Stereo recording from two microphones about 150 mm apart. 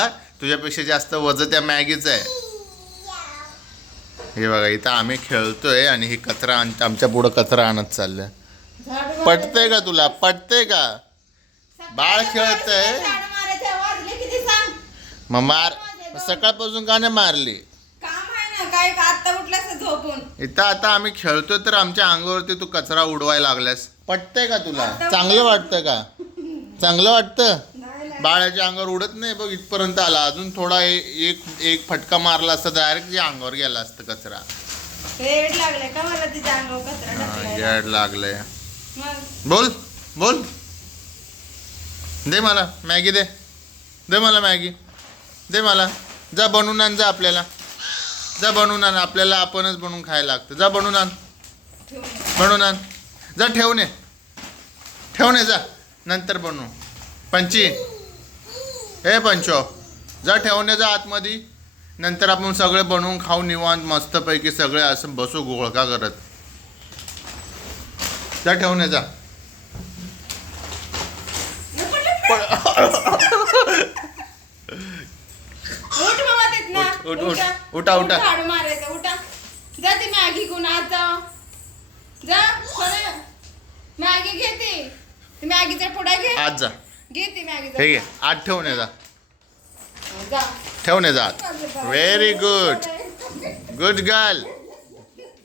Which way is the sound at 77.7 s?
10° right (ahead or behind).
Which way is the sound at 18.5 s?
75° right (ahead or behind).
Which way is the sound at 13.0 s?
70° right (ahead or behind).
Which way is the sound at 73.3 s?
15° right (ahead or behind).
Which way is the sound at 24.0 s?
30° right (ahead or behind).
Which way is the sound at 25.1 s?
45° right (ahead or behind).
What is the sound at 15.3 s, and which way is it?
A man's voice, 30° right (ahead or behind).